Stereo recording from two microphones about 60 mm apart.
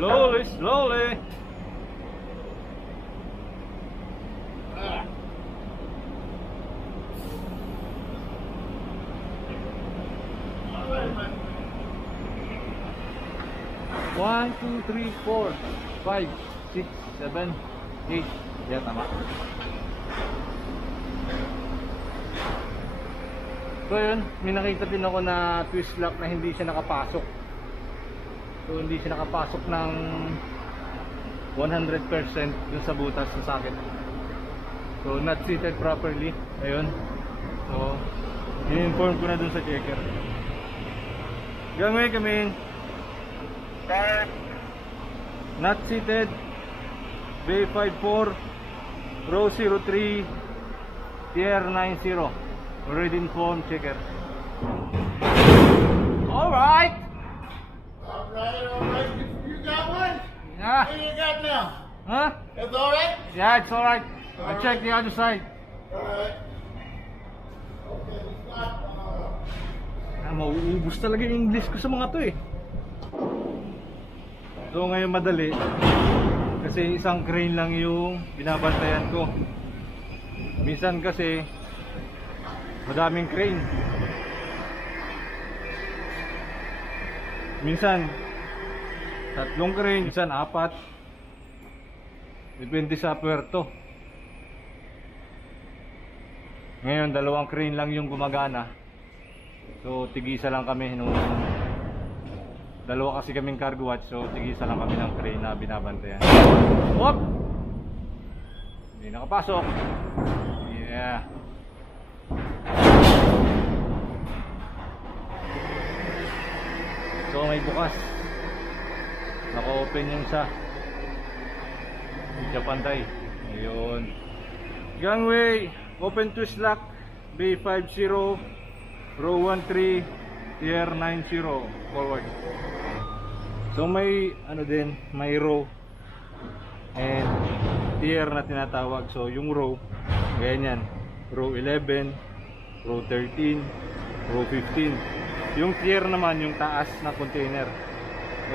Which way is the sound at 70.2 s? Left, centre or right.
Left.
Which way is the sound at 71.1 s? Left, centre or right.
Left.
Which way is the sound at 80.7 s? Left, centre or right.
Left.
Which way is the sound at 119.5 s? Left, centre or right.
Left.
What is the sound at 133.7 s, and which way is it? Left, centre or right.
Speech, left.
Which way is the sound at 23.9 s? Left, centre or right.
Left.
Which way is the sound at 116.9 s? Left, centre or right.
Centre.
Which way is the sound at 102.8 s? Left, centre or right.
Left.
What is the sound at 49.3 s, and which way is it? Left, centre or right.
Speech, left.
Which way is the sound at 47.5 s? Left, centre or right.
Left.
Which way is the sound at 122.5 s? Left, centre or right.
Left.